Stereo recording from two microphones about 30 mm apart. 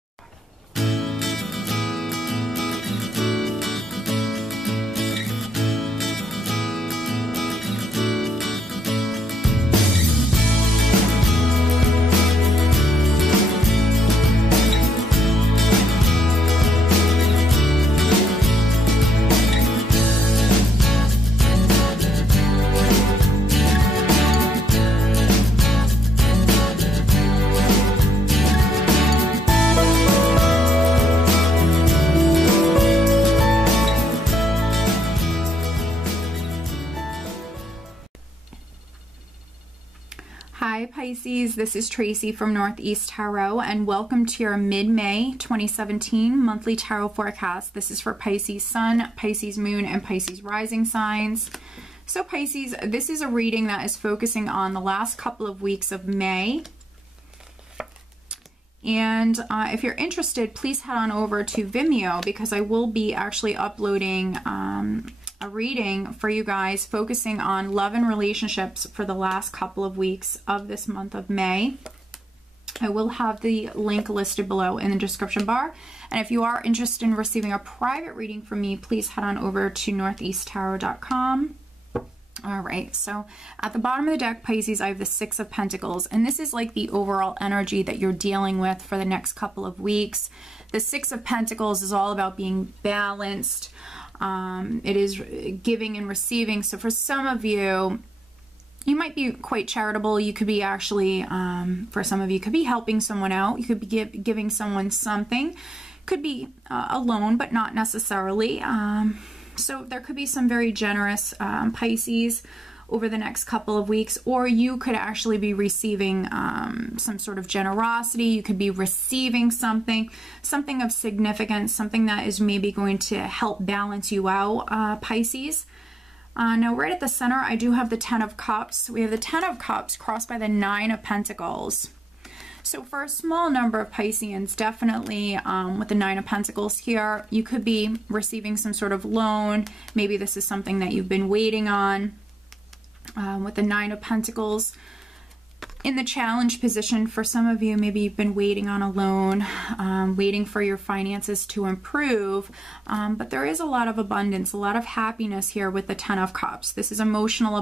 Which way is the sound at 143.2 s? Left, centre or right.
Right.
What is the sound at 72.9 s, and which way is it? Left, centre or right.
Speech, centre.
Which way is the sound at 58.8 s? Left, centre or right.
Right.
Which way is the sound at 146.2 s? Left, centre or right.
Right.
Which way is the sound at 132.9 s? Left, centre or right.
Right.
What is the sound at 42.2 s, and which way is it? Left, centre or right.
Speech, right.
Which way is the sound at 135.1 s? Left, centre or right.
Centre.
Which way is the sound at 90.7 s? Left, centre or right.
Right.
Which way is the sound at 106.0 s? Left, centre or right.
Right.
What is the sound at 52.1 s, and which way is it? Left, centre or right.
Speech, centre.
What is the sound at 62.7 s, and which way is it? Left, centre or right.
Speech, right.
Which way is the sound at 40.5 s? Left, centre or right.
Right.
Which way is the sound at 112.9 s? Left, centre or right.
Centre.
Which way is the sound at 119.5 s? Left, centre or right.
Centre.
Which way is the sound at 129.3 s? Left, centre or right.
Centre.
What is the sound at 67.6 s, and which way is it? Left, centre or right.
Speech, right.